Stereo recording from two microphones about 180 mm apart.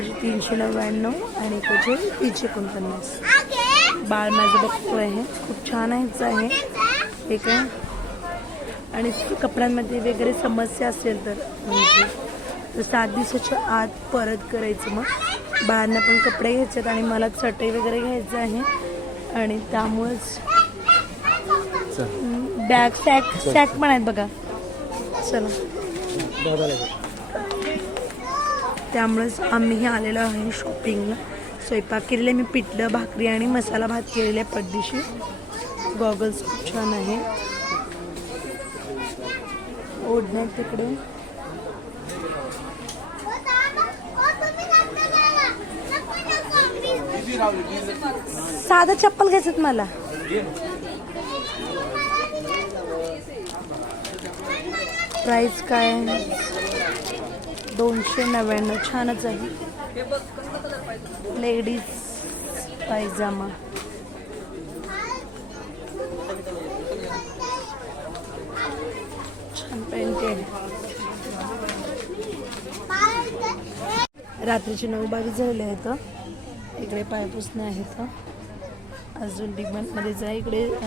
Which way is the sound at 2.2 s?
20° left (ahead or behind).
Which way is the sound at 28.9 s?
Centre (ahead or behind).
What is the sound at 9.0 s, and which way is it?
Speech, 10° left (ahead or behind).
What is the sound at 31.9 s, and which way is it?
Speech, centre (ahead or behind).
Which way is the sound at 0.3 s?
10° left (ahead or behind).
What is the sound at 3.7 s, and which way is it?
Children playing, centre (ahead or behind).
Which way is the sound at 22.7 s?
10° left (ahead or behind).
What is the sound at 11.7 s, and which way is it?
A child's voice, 25° left (ahead or behind).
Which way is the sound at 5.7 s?
10° left (ahead or behind).